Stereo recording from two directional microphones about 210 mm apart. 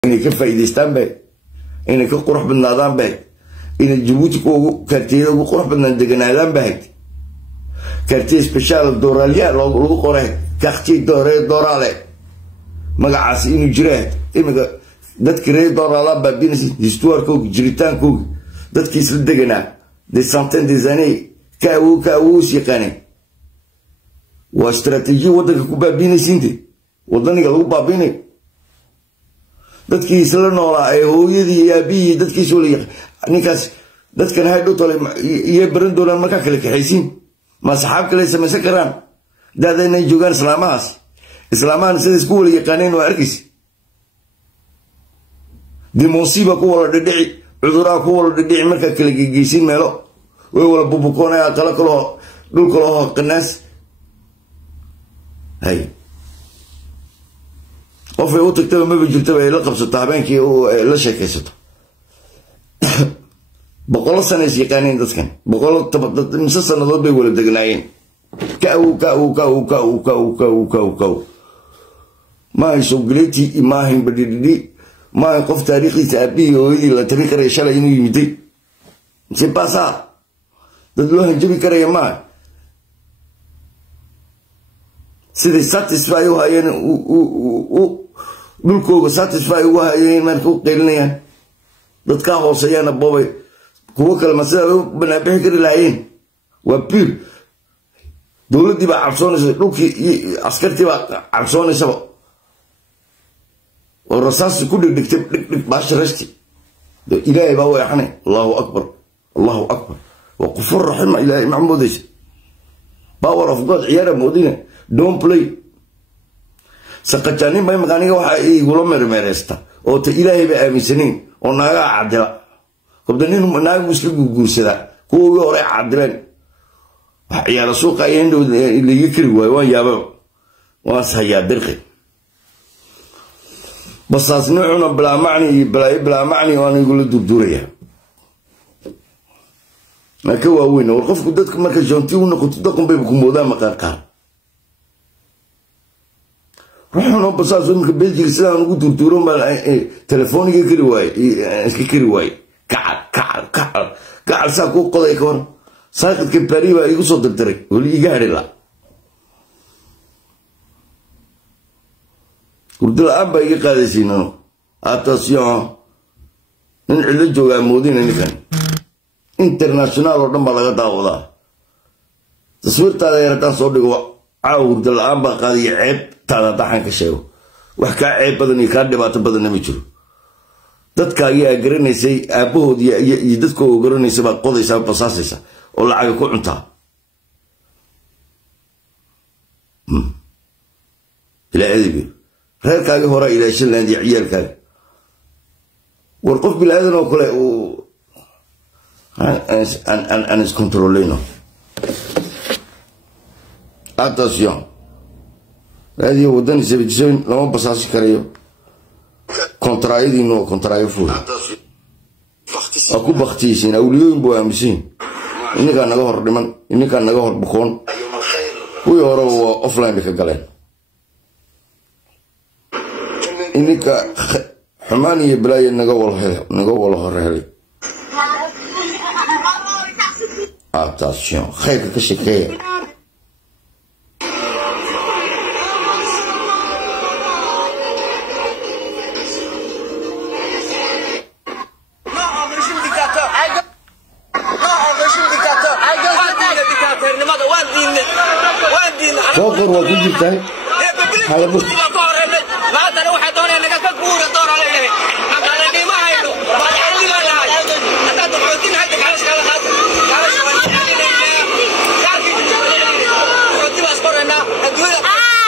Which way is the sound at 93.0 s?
15° left (ahead or behind).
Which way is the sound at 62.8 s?
15° left (ahead or behind).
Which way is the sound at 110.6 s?
30° left (ahead or behind).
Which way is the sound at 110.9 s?
15° left (ahead or behind).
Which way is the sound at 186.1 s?
15° left (ahead or behind).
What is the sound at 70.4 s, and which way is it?
Music, 20° left (ahead or behind).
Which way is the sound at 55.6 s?
15° left (ahead or behind).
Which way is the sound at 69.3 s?
35° left (ahead or behind).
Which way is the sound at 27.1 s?
15° left (ahead or behind).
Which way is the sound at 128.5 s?
15° left (ahead or behind).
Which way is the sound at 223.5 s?
10° left (ahead or behind).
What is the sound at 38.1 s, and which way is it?
A man's voice, 15° left (ahead or behind).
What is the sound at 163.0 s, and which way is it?
Speech, 15° left (ahead or behind).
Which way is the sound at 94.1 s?
15° left (ahead or behind).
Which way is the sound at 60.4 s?
35° left (ahead or behind).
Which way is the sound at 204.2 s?
35° left (ahead or behind).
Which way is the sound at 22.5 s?
15° left (ahead or behind).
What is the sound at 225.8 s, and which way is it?
Speech, 35° left (ahead or behind).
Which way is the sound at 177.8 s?
15° left (ahead or behind).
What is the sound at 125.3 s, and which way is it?
A man's voice, 15° left (ahead or behind).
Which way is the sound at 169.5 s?
15° left (ahead or behind).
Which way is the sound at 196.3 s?
15° left (ahead or behind).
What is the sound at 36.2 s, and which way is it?
A man's voice, 35° left (ahead or behind).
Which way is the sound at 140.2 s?
15° left (ahead or behind).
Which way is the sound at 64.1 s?
35° left (ahead or behind).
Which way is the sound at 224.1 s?
35° left (ahead or behind).